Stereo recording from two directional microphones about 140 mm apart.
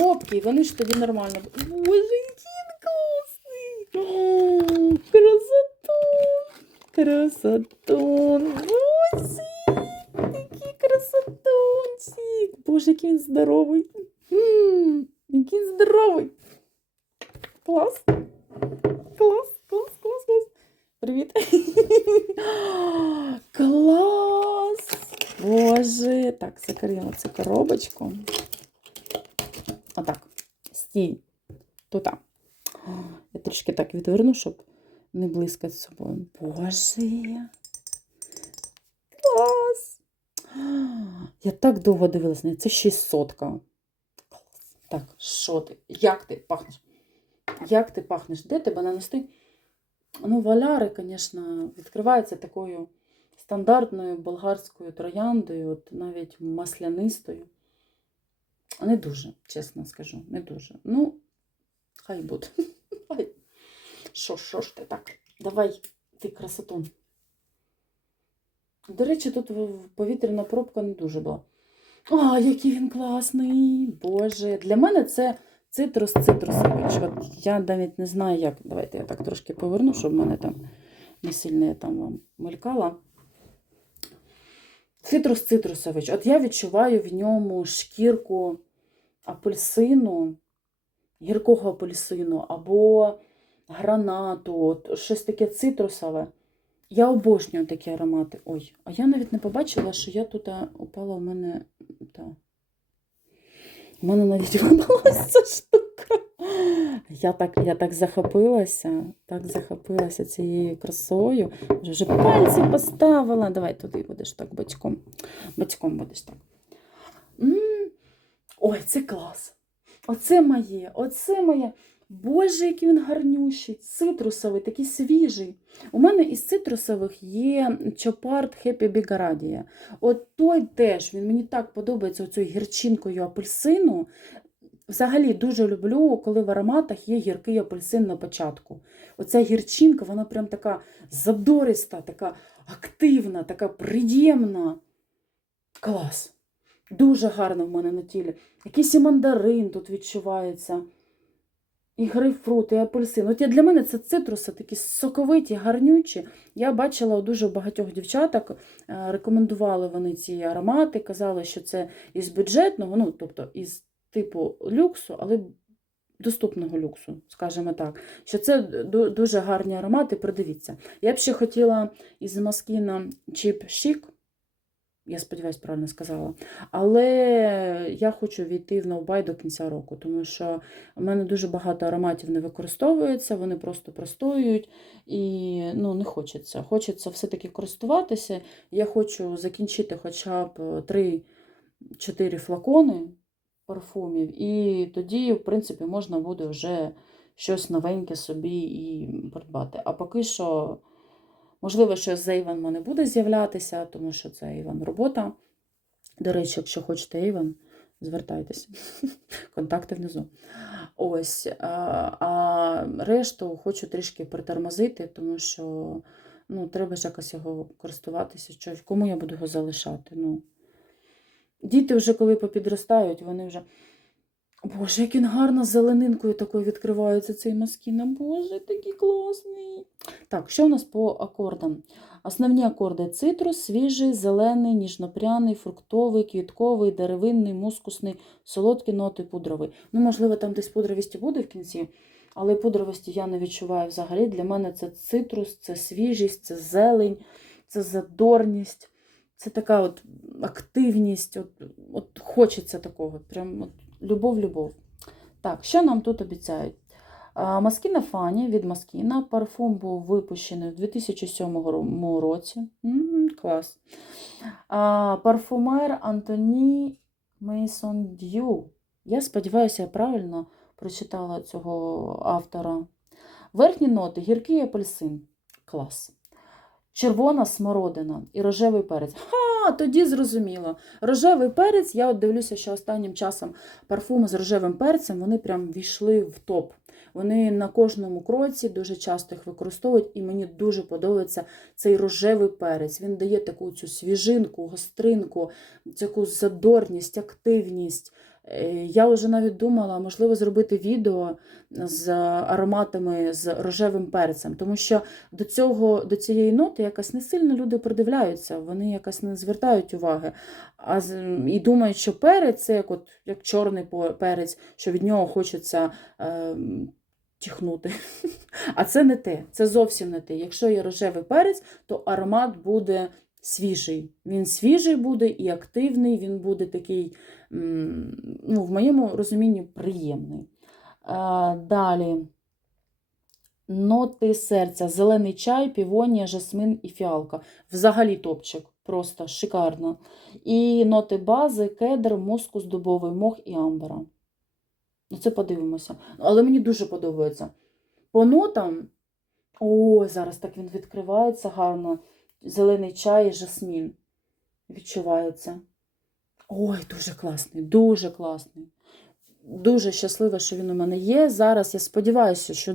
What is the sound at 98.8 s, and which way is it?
Speech, 15° left (ahead or behind).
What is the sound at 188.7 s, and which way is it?
Speech, 20° right (ahead or behind).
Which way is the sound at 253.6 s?
5° left (ahead or behind).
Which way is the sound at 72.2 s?
30° right (ahead or behind).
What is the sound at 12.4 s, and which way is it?
Speech, 25° right (ahead or behind).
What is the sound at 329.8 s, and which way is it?
Speech, centre (ahead or behind).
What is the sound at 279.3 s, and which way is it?
Speech, 20° right (ahead or behind).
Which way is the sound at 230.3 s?
20° right (ahead or behind).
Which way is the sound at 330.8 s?
5° left (ahead or behind).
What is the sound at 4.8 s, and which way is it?
Humming, 15° right (ahead or behind).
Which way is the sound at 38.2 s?
25° right (ahead or behind).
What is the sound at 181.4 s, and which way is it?
Speech, 15° right (ahead or behind).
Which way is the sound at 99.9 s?
35° right (ahead or behind).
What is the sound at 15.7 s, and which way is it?
Laughter, 15° right (ahead or behind).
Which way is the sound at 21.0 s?
35° right (ahead or behind).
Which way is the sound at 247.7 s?
5° right (ahead or behind).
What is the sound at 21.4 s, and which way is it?
Laughter, 20° right (ahead or behind).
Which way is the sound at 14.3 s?
20° right (ahead or behind).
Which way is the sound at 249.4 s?
15° right (ahead or behind).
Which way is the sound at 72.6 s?
10° right (ahead or behind).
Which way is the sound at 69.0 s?
20° right (ahead or behind).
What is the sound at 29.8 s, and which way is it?
Typing, 20° right (ahead or behind).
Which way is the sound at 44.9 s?
30° right (ahead or behind).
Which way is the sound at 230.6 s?
Centre (ahead or behind).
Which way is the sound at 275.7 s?
10° right (ahead or behind).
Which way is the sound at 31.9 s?
5° right (ahead or behind).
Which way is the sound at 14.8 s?
35° right (ahead or behind).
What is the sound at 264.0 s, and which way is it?
Speech, 5° left (ahead or behind).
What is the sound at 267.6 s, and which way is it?
Speech, 20° left (ahead or behind).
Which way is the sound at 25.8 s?
10° right (ahead or behind).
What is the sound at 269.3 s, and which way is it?
Speech, 5° right (ahead or behind).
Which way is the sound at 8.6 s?
15° right (ahead or behind).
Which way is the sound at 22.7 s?
15° right (ahead or behind).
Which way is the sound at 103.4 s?
15° right (ahead or behind).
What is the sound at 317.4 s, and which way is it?
Speech, 15° right (ahead or behind).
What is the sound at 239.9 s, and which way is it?
Speech, 15° right (ahead or behind).